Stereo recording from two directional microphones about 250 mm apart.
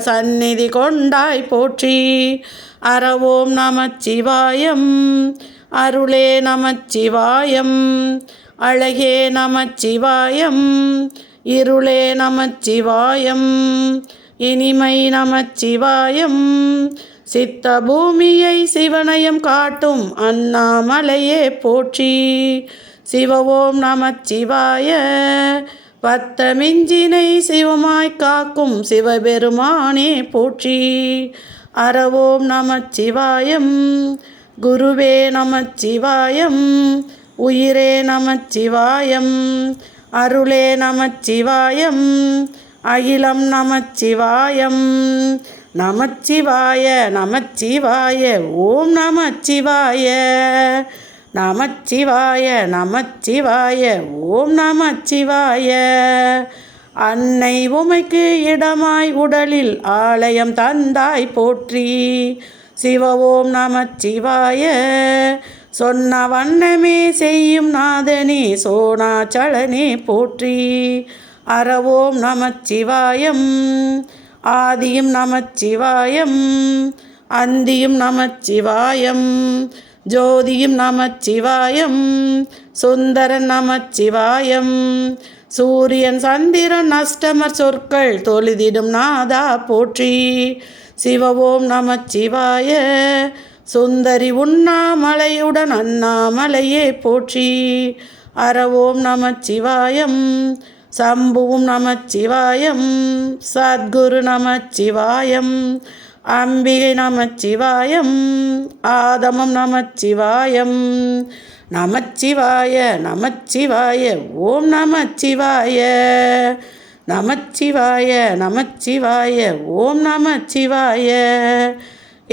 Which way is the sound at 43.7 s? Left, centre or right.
Centre.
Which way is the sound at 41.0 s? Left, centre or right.
Centre.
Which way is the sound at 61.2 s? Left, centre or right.
Centre.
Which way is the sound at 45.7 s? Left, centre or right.
Centre.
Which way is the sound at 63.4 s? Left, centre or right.
Centre.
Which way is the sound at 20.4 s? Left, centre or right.
Centre.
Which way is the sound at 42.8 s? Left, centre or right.
Centre.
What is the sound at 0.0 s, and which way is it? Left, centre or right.
Speech, centre.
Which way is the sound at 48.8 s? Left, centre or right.
Centre.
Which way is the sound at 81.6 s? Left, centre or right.
Centre.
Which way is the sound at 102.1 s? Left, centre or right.
Centre.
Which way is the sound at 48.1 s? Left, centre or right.
Centre.